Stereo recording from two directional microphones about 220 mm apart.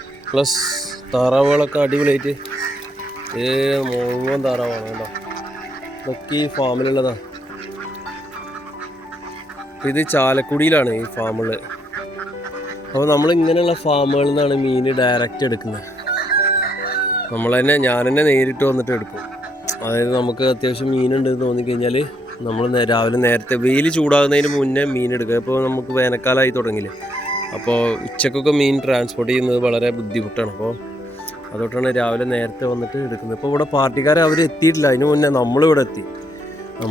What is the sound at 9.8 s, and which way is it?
Speech, 10° left (ahead or behind).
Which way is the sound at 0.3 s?
Centre (ahead or behind).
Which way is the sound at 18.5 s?
10° left (ahead or behind).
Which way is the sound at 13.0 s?
15° left (ahead or behind).